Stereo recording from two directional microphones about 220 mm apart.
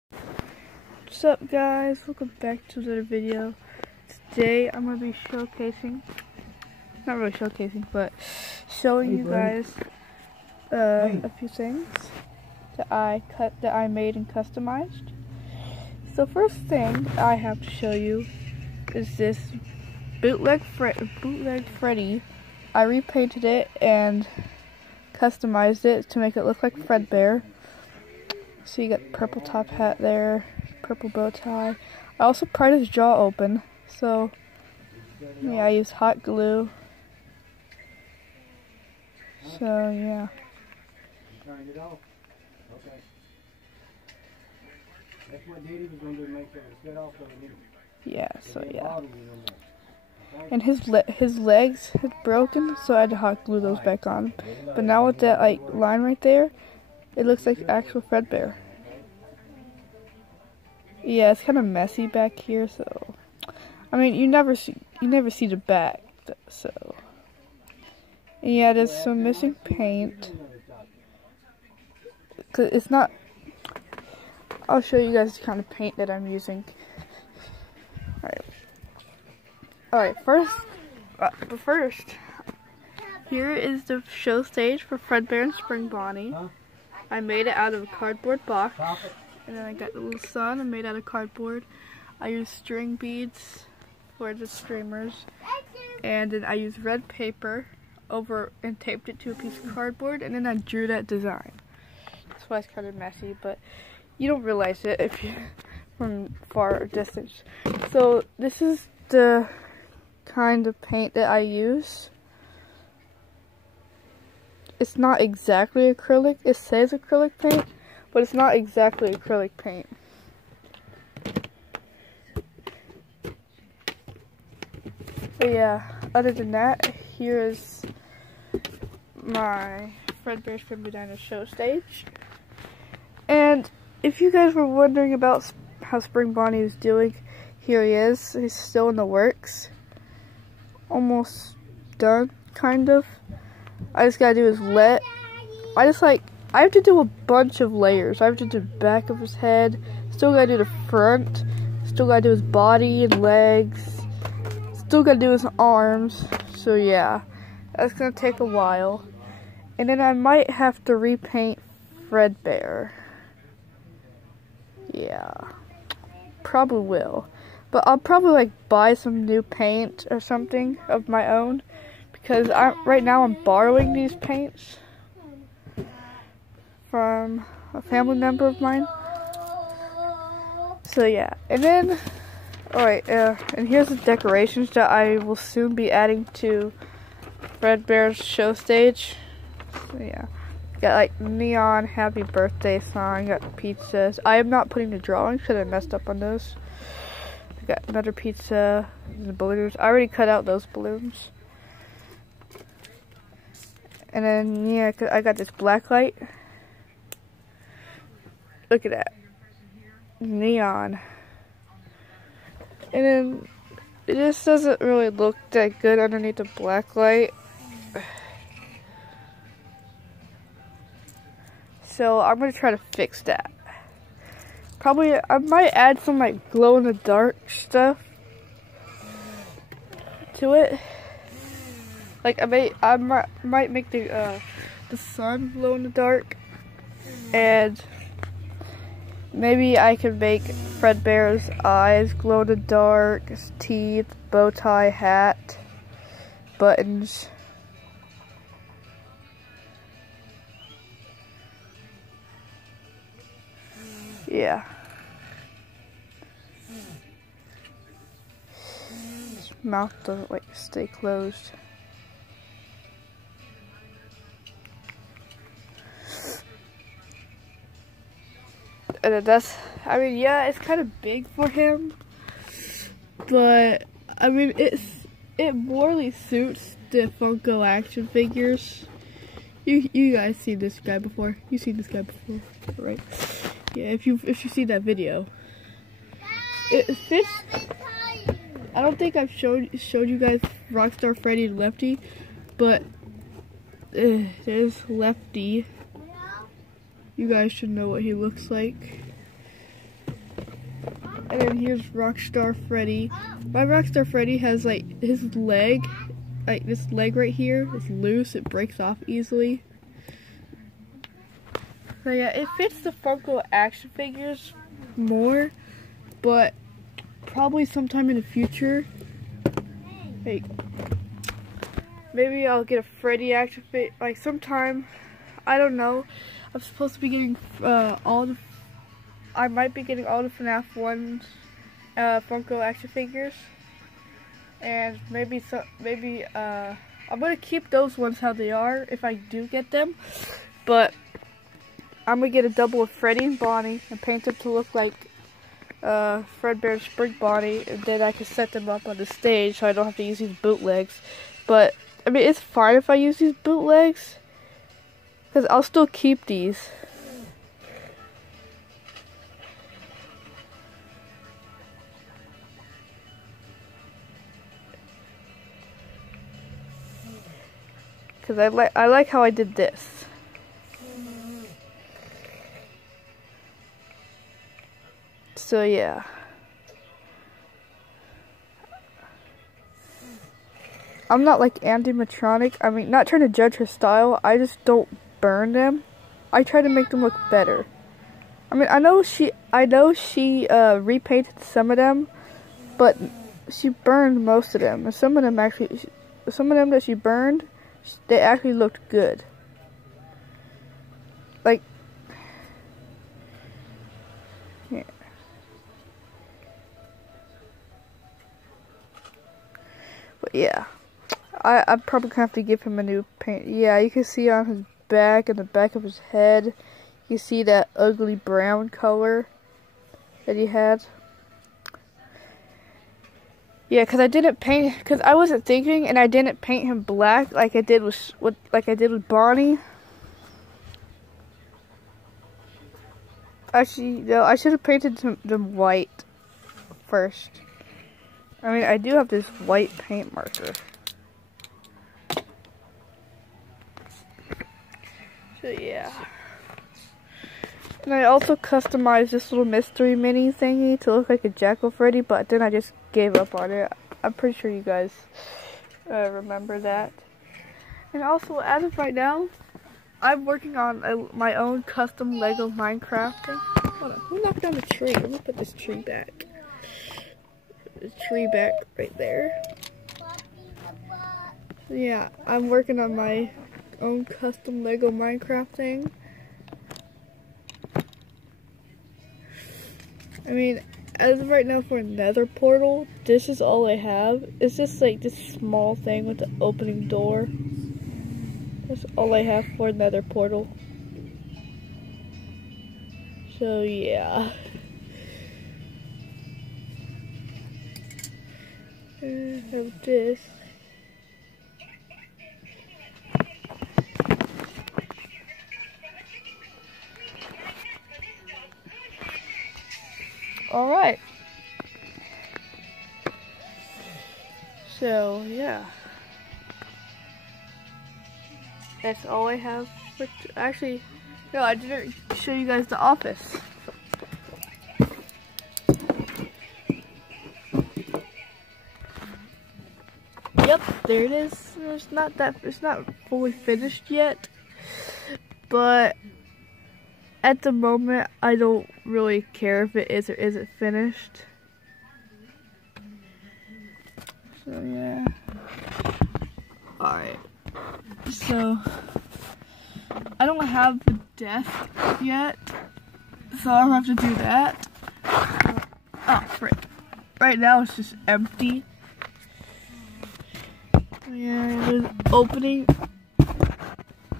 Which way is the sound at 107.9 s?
5° left (ahead or behind).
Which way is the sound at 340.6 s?
Centre (ahead or behind).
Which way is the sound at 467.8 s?
40° right (ahead or behind).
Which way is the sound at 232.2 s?
10° right (ahead or behind).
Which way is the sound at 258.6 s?
15° left (ahead or behind).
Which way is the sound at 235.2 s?
20° right (ahead or behind).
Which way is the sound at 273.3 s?
35° right (ahead or behind).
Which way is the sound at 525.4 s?
40° right (ahead or behind).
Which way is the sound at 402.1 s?
10° left (ahead or behind).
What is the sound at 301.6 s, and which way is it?
Speech, 35° right (ahead or behind).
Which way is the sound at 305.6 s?
35° right (ahead or behind).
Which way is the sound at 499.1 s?
35° right (ahead or behind).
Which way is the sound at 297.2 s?
35° right (ahead or behind).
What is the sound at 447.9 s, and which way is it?
Speech, centre (ahead or behind).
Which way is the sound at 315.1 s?
45° right (ahead or behind).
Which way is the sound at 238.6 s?
10° right (ahead or behind).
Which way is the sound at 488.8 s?
30° right (ahead or behind).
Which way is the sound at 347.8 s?
20° right (ahead or behind).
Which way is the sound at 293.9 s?
35° right (ahead or behind).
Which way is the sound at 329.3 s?
15° right (ahead or behind).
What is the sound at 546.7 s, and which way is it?
Speech, 20° right (ahead or behind).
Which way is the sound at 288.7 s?
30° right (ahead or behind).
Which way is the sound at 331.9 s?
20° right (ahead or behind).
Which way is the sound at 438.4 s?
5° left (ahead or behind).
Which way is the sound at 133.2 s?
5° left (ahead or behind).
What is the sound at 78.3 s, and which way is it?
Music, 15° left (ahead or behind).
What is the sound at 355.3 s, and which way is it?
Speech, 5° left (ahead or behind).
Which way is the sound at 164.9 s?
15° left (ahead or behind).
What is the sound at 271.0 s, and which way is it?
Speech, 25° right (ahead or behind).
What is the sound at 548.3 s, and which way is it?
Speech, 30° right (ahead or behind).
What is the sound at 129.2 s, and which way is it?
Speech, centre (ahead or behind).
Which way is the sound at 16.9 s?
10° right (ahead or behind).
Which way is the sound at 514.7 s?
20° right (ahead or behind).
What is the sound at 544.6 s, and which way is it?
Speech, 25° right (ahead or behind).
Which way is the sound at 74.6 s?
15° left (ahead or behind).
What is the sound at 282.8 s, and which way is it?
Speech, 30° right (ahead or behind).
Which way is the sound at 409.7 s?
10° left (ahead or behind).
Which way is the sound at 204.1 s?
15° left (ahead or behind).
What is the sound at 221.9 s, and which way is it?
Speech, 10° left (ahead or behind).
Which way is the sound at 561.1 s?
30° right (ahead or behind).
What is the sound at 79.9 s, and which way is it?
A woman's voice, 15° left (ahead or behind).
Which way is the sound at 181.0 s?
5° left (ahead or behind).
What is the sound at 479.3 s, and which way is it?
Snort, 40° right (ahead or behind).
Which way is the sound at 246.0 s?
15° left (ahead or behind).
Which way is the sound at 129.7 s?
20° right (ahead or behind).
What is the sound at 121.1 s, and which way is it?
Computer keyboard, 30° right (ahead or behind).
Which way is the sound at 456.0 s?
20° left (ahead or behind).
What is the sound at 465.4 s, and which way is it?
Speech, 35° right (ahead or behind).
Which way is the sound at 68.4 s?
25° left (ahead or behind).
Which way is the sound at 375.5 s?
5° left (ahead or behind).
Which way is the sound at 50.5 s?
25° left (ahead or behind).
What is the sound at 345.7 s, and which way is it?
Speech, 5° right (ahead or behind).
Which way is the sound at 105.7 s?
5° left (ahead or behind).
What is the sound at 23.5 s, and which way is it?
A woman's voice, 25° left (ahead or behind).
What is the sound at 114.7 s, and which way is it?
Speech, 20° left (ahead or behind).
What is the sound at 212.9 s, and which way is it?
Speech, 5° right (ahead or behind).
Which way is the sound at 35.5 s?
20° left (ahead or behind).